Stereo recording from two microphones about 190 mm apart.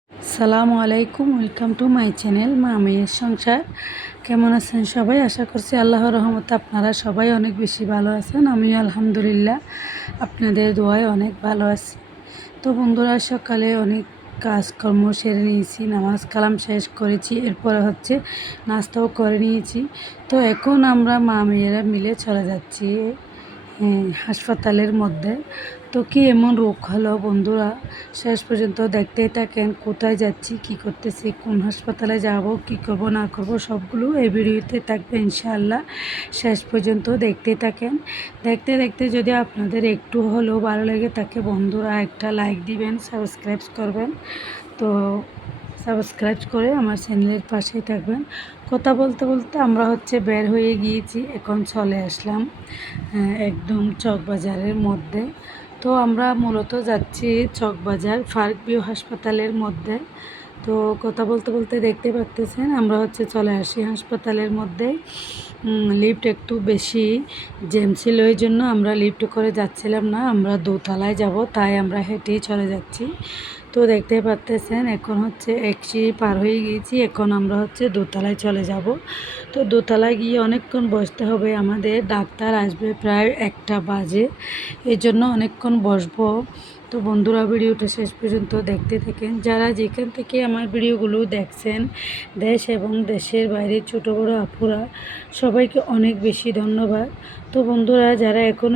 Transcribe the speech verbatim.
আসসালামু আলাইকুম, welcome to my channel মা মেয়ের সংসার। কেমন আছেন সবাই? আশা করছি আল্লাহর রহমতে আপনারা সবাই অনেক বেশি ভালো আছেন। আমি আলহামদুলিল্লাহ আপনাদের দোয়ায় অনেক ভালো আছি। তো বন্ধুরা, সকালে অনেক কাজকর্ম সেরে নিয়েছি, নামাজ কালাম শেষ করেছি, এরপরে হচ্ছে নাস্তাও করে নিয়েছি। তো এখন আমরা মা মেয়েরা মিলে চলে যাচ্ছি হাসপাতালের মধ্যে। তো কি এমন রোগ হলো বন্ধুরা, শেষ পর্যন্ত দেখতেই থাকেন। কোথায় যাচ্ছি, কি করতেছি, কোন হাসপাতালে যাব, কি করব না করব সবগুলো এই ভিডিওতে থাকবে ইনশাআল্লাহ। শেষ পর্যন্ত দেখতেই থাকেন। দেখতে দেখতে যদি আপনাদের একটু হলেও ভালো লেগে থাকে বন্ধুরা, একটা লাইক দিবেন, সাবস্ক্রাইব করবেন। তো সাবস্ক্রাইব করে আমার চ্যানেলের পাশেই থাকবেন। কথা বলতে বলতে আমরা হচ্ছে বের হয়ে গিয়েছি, এখন চলে আসলাম একদম চকবাজারের মধ্যে। তো আমরা মূলত যাচ্ছি চকবাজার ফারুক ভিউ হাসপাতালের মধ্যে। তো কথা বলতে বলতে দেখতে পাচ্ছেন আমরা হচ্ছে চলে আসি হাসপাতালের মধ্যে। লিফট একটু বেশি জ্যাম ছিল, ওই জন্য আমরা লিফট করে যাচ্ছিলাম না, আমরা দোতলায় যাব, তাই আমরা হেঁটেই চলে যাচ্ছি। তো দেখতে পাচ্ছেন এখন হচ্ছে এক সিঁড়ি পার হয়ে গিয়েছি, এখন আমরা হচ্ছে দোতলায় চলে যাব। তো দোতলায় গিয়ে অনেকক্ষণ বসতে হবে আমাদের, ডাক্তার আসবে প্রায় একটা বাজে, এই জন্য অনেকক্ষণ বসবো। তো বন্ধুরা, ভিডিওটা শেষ পর্যন্ত দেখতে থাকেন। যারা যেখান থেকে আমার ভিডিওগুলো দেখছেন, দেশ এবং দেশের বাইরে ছোটো বড়ো আপুরা, সবাইকে অনেক বেশি ধন্যবাদ। তো বন্ধুরা, যারা এখন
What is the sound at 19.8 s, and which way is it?
A woman's voice, 20° right (ahead or behind).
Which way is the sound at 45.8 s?
10° right (ahead or behind).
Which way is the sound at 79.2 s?
10° left (ahead or behind).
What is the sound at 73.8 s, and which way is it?
Speech, 10° right (ahead or behind).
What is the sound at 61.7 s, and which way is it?
Speech, 15° right (ahead or behind).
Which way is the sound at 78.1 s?
10° left (ahead or behind).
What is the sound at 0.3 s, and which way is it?
A woman's voice, 25° right (ahead or behind).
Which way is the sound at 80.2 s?
Centre (ahead or behind).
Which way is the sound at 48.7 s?
5° right (ahead or behind).